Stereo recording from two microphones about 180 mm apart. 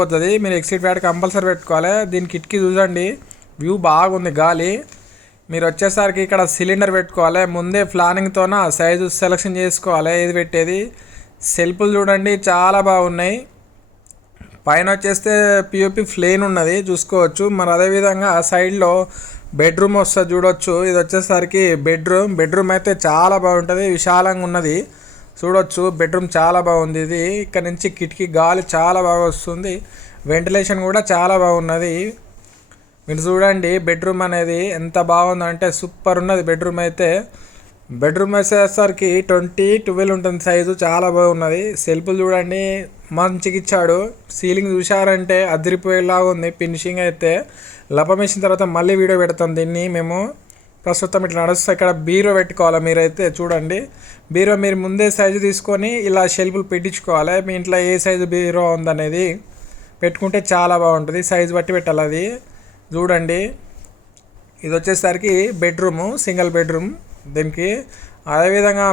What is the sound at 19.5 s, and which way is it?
A man's voice, 25° left (ahead or behind).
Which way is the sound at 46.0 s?
15° left (ahead or behind).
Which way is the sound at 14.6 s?
15° left (ahead or behind).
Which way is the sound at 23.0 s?
20° left (ahead or behind).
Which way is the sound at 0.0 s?
10° left (ahead or behind).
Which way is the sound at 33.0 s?
15° left (ahead or behind).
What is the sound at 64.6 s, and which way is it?
Speech, 15° left (ahead or behind).